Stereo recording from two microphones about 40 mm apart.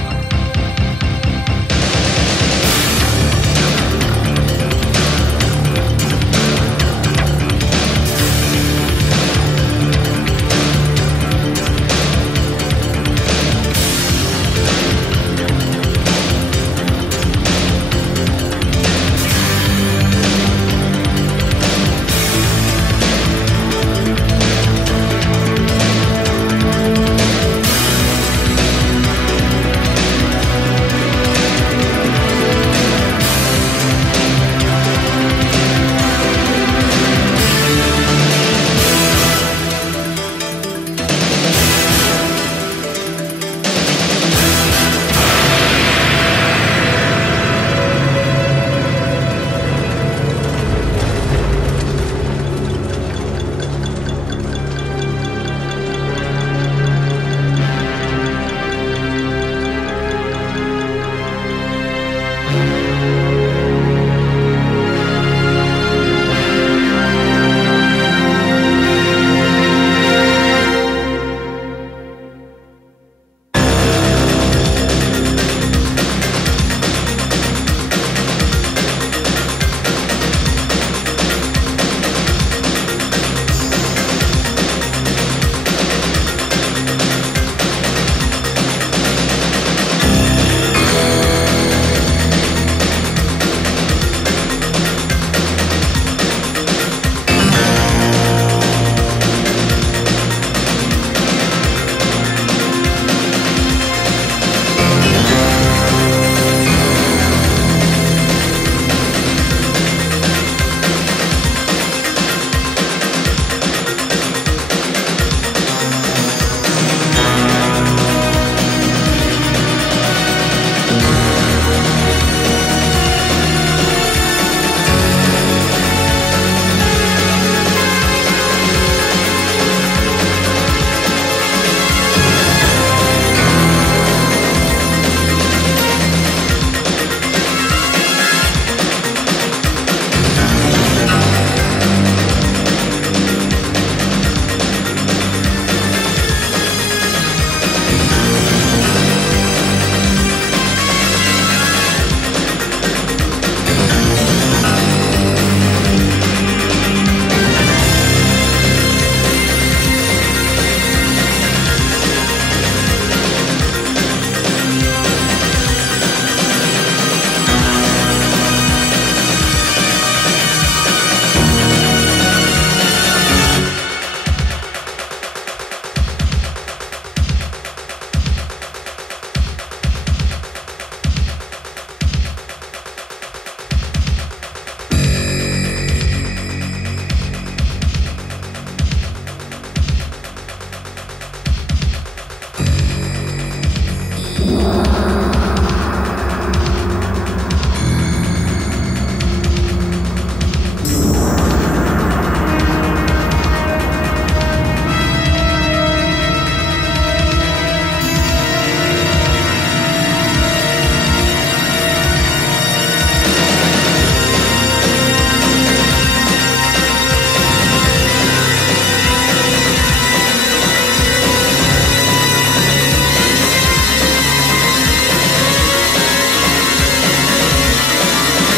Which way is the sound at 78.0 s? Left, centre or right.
Centre.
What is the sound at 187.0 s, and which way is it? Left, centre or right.
Music, centre.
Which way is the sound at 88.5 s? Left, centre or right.
Centre.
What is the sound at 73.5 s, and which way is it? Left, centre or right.
Music, centre.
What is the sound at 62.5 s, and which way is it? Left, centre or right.
Music, centre.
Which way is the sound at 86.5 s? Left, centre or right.
Centre.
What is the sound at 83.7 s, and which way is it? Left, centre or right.
Music, centre.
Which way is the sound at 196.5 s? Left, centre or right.
Centre.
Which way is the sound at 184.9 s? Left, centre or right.
Centre.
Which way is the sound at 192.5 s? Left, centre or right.
Centre.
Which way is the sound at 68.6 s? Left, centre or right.
Centre.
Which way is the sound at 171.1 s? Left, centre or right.
Centre.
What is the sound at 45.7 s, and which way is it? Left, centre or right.
Music, centre.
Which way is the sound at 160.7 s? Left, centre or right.
Centre.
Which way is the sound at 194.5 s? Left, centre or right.
Centre.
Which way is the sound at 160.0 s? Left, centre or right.
Centre.